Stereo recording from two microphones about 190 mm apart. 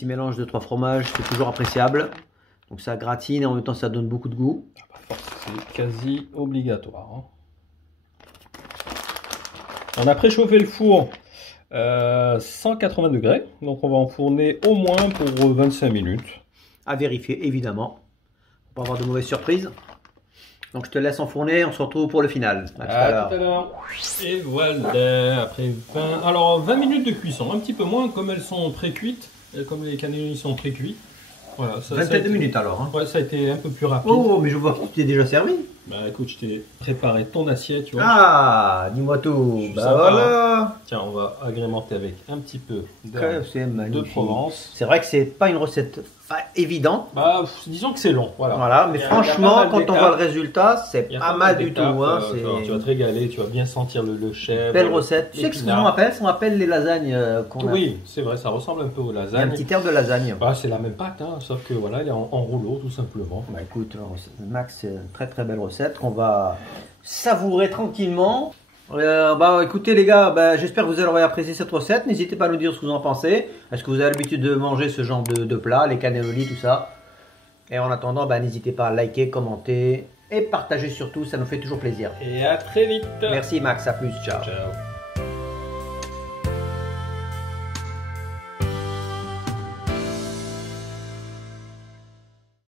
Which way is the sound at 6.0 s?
30° left (ahead or behind).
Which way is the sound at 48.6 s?
5° right (ahead or behind).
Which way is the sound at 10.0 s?
35° left (ahead or behind).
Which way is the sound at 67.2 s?
Centre (ahead or behind).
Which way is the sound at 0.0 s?
5° left (ahead or behind).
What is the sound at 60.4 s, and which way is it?
Speech, 25° left (ahead or behind).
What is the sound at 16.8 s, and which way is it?
Speech, centre (ahead or behind).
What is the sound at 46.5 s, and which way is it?
A man's voice, centre (ahead or behind).